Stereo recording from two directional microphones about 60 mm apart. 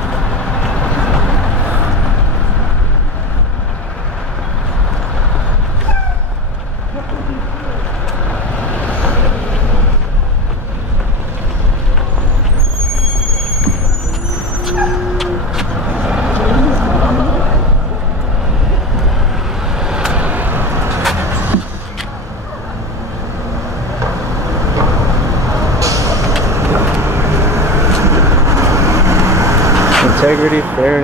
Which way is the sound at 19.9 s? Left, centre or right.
Centre.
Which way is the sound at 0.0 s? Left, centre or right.
Centre.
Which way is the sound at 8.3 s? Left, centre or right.
Centre.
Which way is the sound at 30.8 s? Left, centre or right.
Centre.